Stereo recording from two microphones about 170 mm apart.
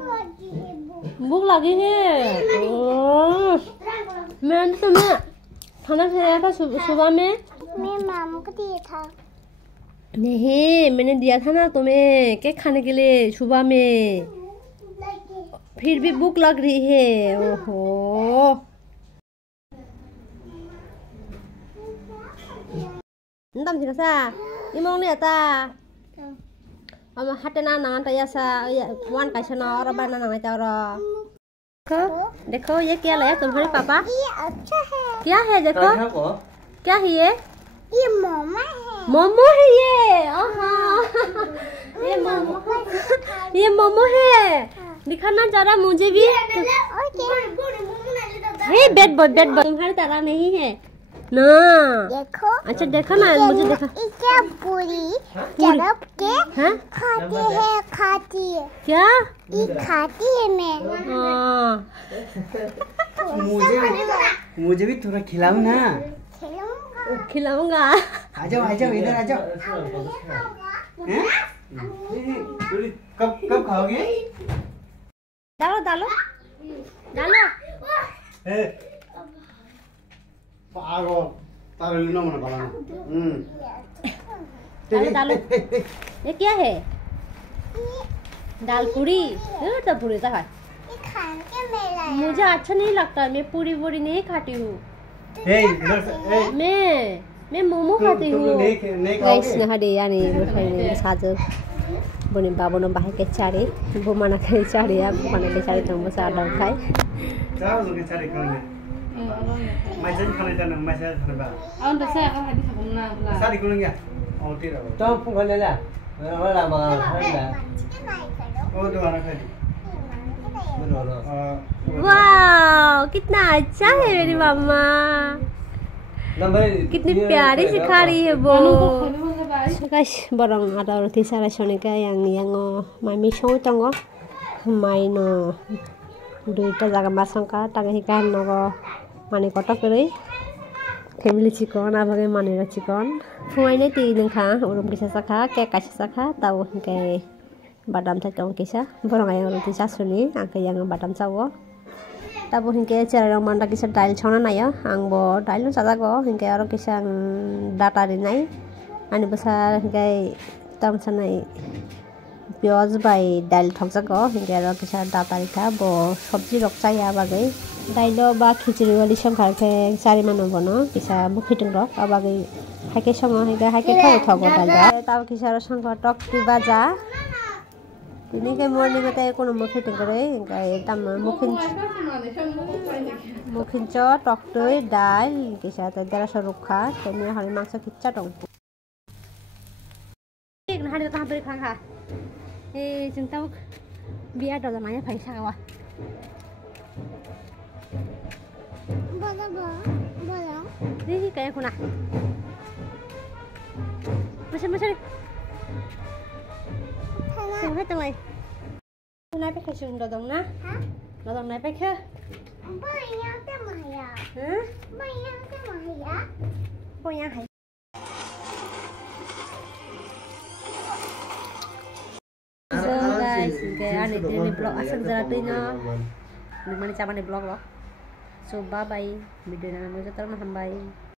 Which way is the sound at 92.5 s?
25° right (ahead or behind).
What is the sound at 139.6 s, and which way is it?
A woman's voice, 25° left (ahead or behind).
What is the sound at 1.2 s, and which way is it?
A woman's voice, 30° left (ahead or behind).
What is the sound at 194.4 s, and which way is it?
A woman's voice, 15° right (ahead or behind).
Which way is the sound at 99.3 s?
20° left (ahead or behind).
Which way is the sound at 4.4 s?
5° left (ahead or behind).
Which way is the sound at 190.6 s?
Centre (ahead or behind).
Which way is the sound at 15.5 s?
45° left (ahead or behind).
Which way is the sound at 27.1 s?
25° left (ahead or behind).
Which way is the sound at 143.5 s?
20° left (ahead or behind).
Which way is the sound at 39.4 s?
Centre (ahead or behind).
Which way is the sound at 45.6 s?
35° right (ahead or behind).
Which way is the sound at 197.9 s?
40° left (ahead or behind).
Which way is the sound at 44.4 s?
15° right (ahead or behind).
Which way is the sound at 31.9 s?
20° right (ahead or behind).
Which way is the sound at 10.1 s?
45° left (ahead or behind).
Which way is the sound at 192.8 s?
55° right (ahead or behind).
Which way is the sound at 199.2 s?
35° right (ahead or behind).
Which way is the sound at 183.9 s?
25° left (ahead or behind).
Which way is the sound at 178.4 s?
20° left (ahead or behind).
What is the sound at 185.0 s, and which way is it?
A woman's voice, 30° left (ahead or behind).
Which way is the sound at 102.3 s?
20° left (ahead or behind).